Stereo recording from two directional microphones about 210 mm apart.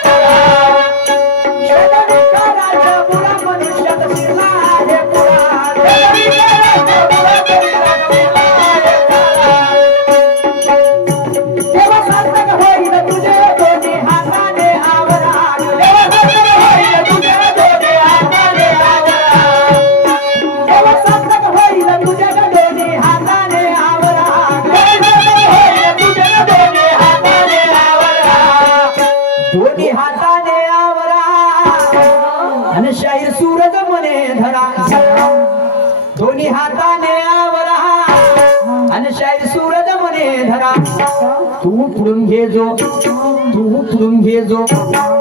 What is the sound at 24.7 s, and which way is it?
Music, 35° right (ahead or behind).